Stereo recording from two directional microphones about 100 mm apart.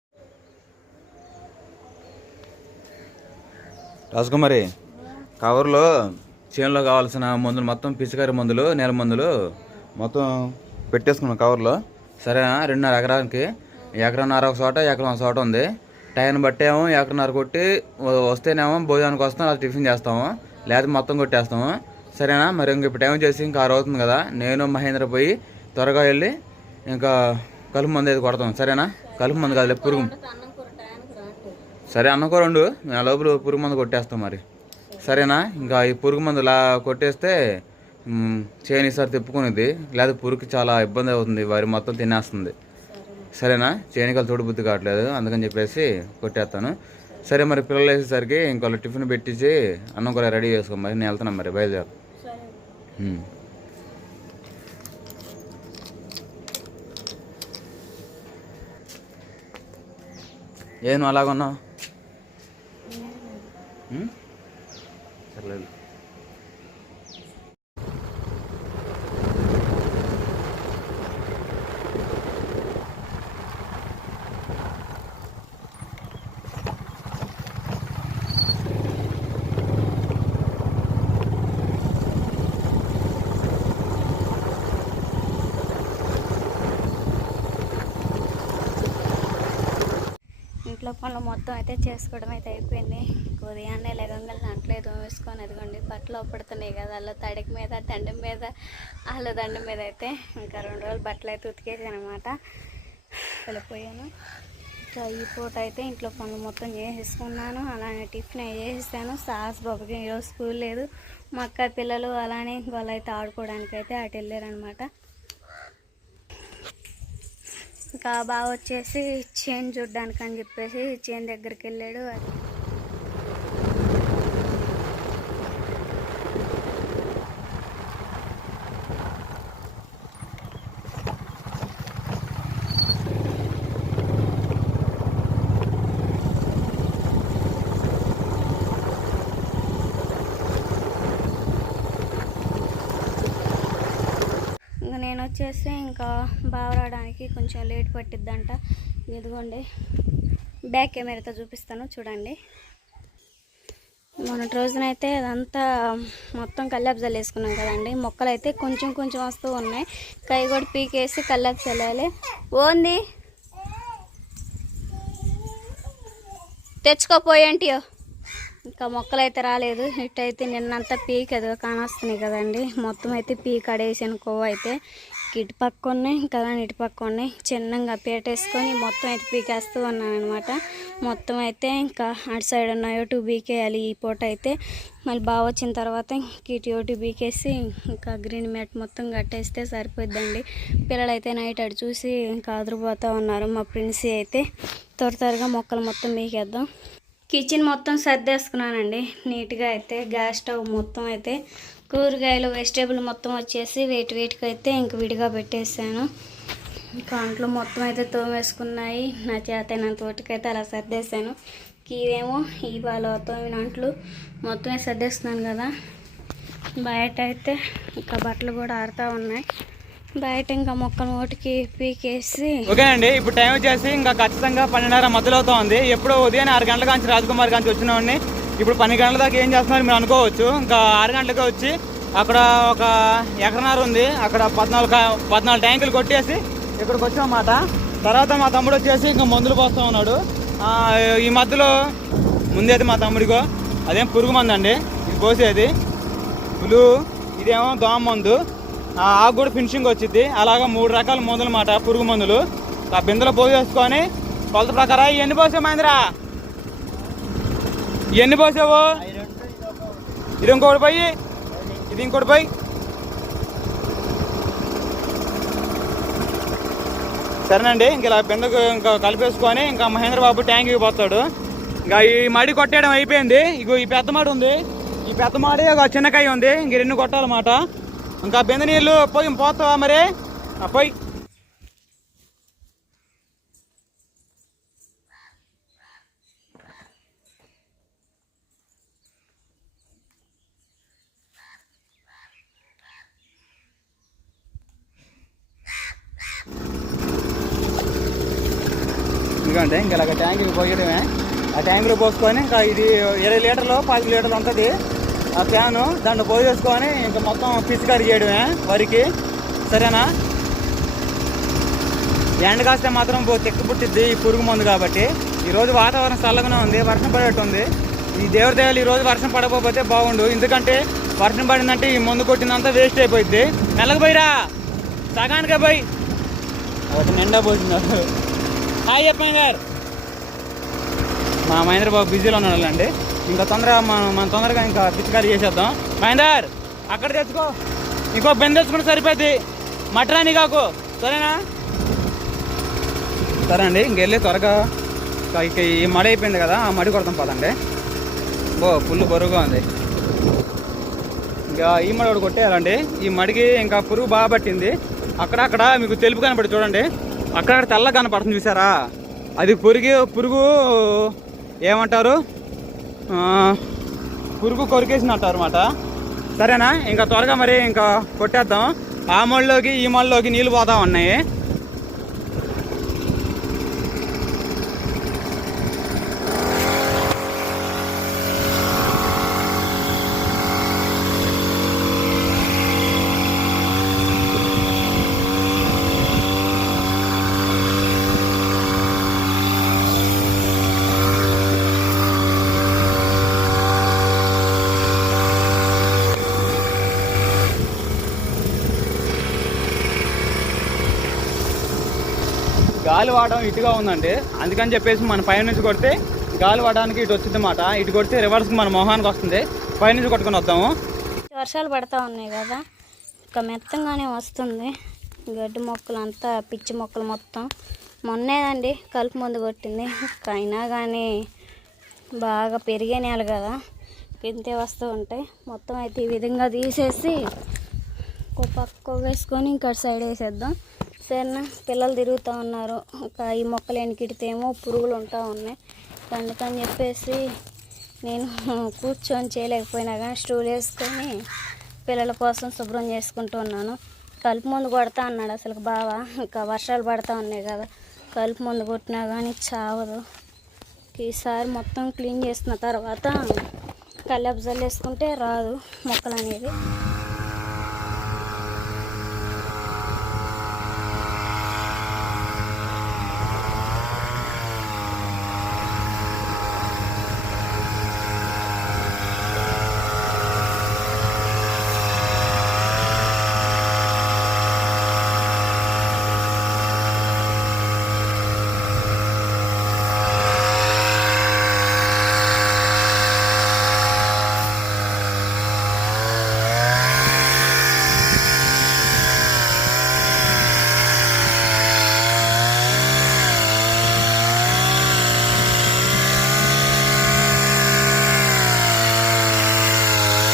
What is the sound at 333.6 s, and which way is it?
Speech, 30° left (ahead or behind).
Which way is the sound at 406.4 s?
10° left (ahead or behind).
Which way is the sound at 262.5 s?
30° right (ahead or behind).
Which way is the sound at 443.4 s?
5° right (ahead or behind).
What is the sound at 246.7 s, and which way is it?
Speech, centre (ahead or behind).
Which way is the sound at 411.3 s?
5° right (ahead or behind).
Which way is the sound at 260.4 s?
20° left (ahead or behind).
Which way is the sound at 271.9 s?
15° left (ahead or behind).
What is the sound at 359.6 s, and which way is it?
A man's voice, centre (ahead or behind).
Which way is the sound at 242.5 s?
Centre (ahead or behind).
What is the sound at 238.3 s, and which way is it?
Speech, 15° left (ahead or behind).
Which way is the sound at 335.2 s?
15° left (ahead or behind).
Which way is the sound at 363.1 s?
10° left (ahead or behind).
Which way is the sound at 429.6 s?
50° left (ahead or behind).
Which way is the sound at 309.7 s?
20° left (ahead or behind).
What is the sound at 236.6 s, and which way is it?
Speech, 25° right (ahead or behind).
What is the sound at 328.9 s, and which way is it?
Speech, 80° left.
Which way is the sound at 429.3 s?
75° left (ahead or behind).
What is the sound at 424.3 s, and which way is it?
A woman's voice, 10° right (ahead or behind).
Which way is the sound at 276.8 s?
10° right (ahead or behind).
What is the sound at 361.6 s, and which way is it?
A man's voice, centre (ahead or behind).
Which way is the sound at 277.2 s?
25° right (ahead or behind).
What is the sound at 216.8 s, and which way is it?
Speech, 10° right (ahead or behind).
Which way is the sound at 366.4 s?
15° left (ahead or behind).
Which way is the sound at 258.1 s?
Centre (ahead or behind).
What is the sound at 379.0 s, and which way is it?
Vehicle, 25° right (ahead or behind).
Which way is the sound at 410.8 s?
30° right (ahead or behind).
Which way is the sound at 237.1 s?
20° left (ahead or behind).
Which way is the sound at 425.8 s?
15° left (ahead or behind).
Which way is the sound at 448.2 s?
Centre (ahead or behind).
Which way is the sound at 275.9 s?
15° left (ahead or behind).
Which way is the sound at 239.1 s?
50° right (ahead or behind).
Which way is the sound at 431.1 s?
5° left (ahead or behind).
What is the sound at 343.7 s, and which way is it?
Speech, 5° left (ahead or behind).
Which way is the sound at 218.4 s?
20° left (ahead or behind).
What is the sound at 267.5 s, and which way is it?
Speech, 5° left (ahead or behind).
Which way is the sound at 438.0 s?
5° left (ahead or behind).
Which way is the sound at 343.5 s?
20° left (ahead or behind).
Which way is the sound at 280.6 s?
15° left (ahead or behind).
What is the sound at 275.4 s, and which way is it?
Speech, 30° left (ahead or behind).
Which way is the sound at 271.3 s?
25° right (ahead or behind).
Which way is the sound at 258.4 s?
15° left (ahead or behind).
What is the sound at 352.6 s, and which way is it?
Speech, 5° right (ahead or behind).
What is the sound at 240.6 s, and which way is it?
Speech, centre (ahead or behind).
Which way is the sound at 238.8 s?
35° right (ahead or behind).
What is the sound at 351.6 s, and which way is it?
Speech, 10° left (ahead or behind).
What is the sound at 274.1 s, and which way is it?
Speech, 25° right (ahead or behind).